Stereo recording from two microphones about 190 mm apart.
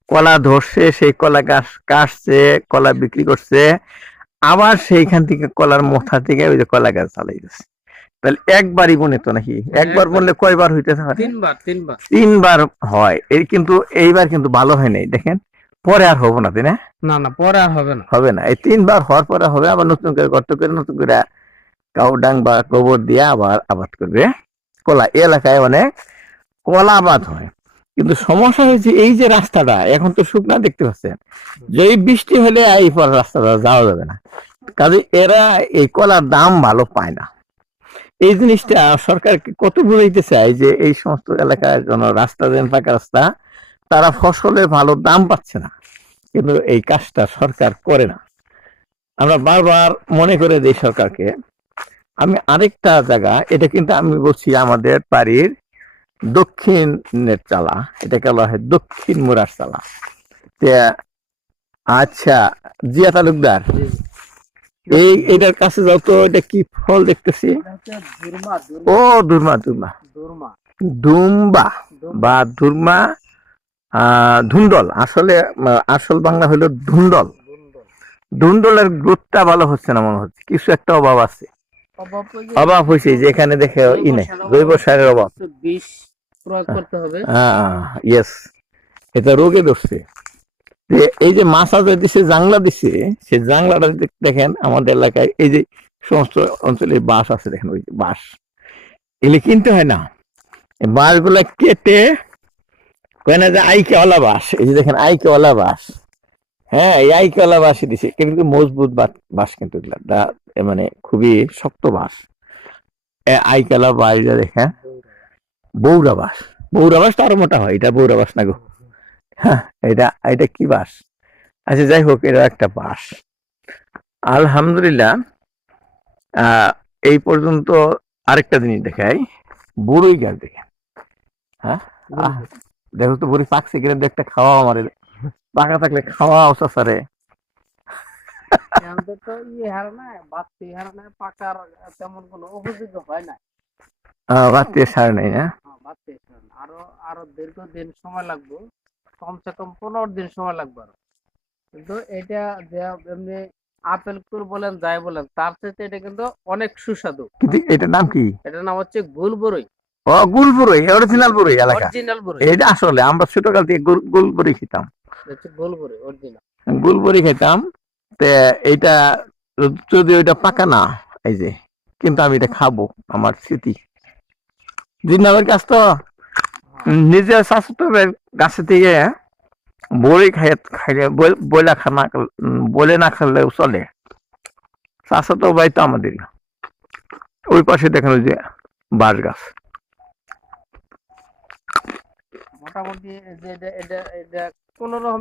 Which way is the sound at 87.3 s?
25° right (ahead or behind).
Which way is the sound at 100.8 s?
20° right (ahead or behind).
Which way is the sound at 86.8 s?
50° right (ahead or behind).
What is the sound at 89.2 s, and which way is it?
Speech, 30° right (ahead or behind).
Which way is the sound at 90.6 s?
15° right (ahead or behind).